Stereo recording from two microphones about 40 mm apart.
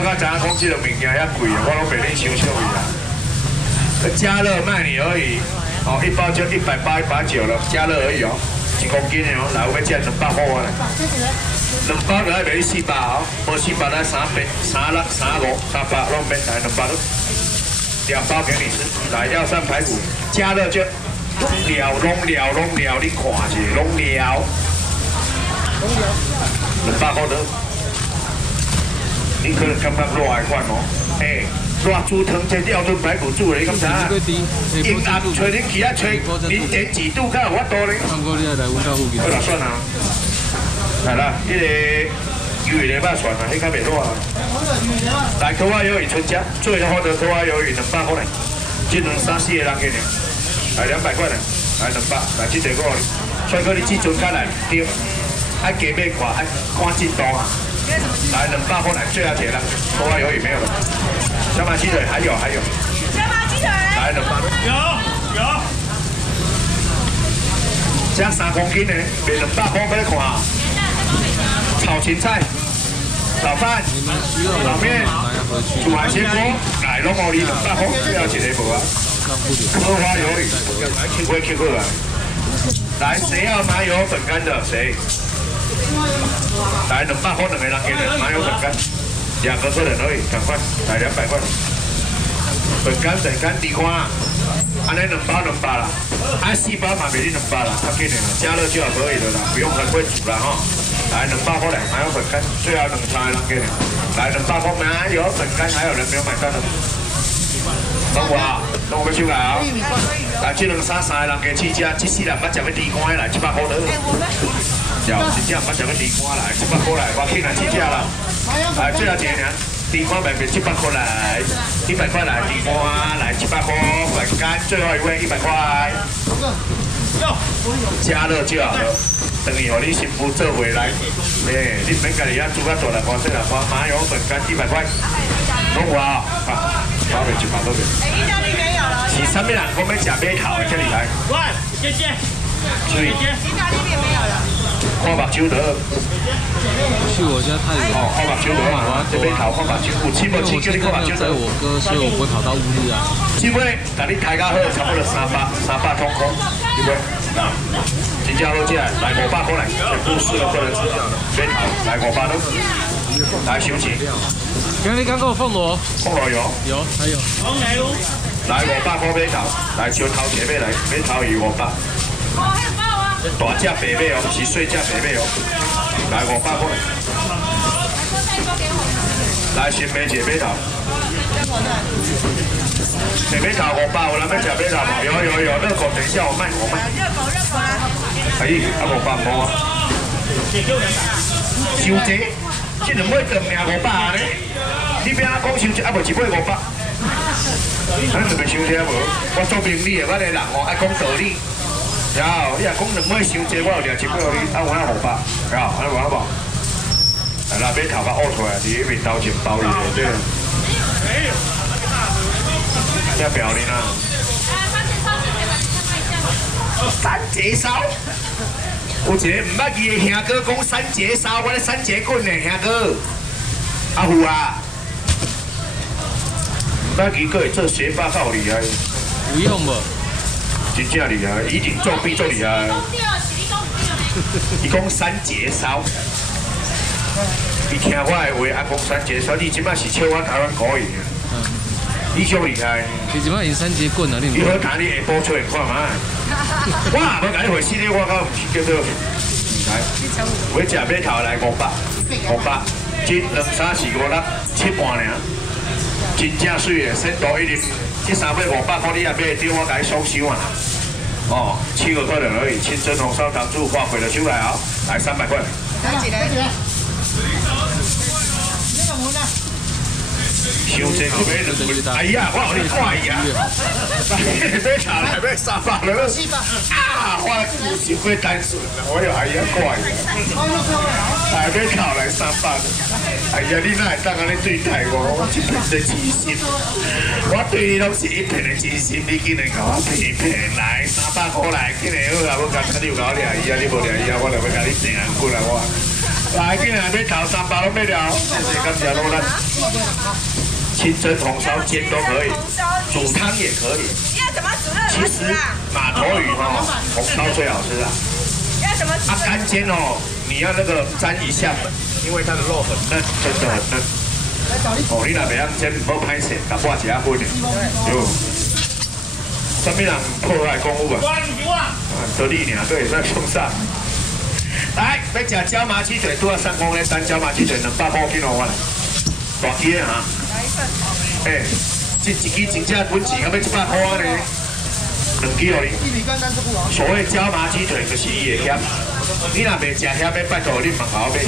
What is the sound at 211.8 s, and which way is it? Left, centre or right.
Vehicle, left.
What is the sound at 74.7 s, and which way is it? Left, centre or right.
Speech, centre.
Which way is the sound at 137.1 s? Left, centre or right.
Centre.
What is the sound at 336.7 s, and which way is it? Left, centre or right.
Speech, centre.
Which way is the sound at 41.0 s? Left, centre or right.
Centre.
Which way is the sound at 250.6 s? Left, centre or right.
Centre.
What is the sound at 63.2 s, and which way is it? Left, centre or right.
Vehicle, centre.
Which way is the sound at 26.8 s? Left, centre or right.
Centre.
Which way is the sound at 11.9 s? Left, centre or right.
Centre.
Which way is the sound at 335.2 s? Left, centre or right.
Centre.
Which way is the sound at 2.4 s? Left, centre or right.
Centre.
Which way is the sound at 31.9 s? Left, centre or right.
Centre.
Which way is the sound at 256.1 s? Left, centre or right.
Centre.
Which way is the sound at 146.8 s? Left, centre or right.
Left.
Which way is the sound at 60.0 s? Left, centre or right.
Centre.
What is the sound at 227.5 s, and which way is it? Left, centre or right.
Speech, centre.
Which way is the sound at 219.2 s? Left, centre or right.
Centre.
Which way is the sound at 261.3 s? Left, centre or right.
Centre.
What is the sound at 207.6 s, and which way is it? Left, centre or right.
Speech, centre.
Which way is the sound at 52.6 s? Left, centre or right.
Centre.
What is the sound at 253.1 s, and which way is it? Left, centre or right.
Speech, centre.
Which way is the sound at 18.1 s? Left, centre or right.
Centre.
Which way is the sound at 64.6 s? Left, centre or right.
Centre.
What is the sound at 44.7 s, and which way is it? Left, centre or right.
Speech, centre.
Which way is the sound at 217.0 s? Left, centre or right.
Centre.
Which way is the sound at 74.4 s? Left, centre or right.
Centre.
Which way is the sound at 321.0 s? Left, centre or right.
Centre.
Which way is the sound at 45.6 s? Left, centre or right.
Centre.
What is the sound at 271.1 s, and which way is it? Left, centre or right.
Speech, centre.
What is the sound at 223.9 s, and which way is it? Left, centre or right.
Speech, centre.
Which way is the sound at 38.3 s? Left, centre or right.
Centre.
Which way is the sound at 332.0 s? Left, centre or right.
Centre.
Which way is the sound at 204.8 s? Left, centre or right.
Centre.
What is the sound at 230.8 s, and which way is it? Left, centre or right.
Speech, centre.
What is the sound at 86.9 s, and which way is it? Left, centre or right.
Speech, centre.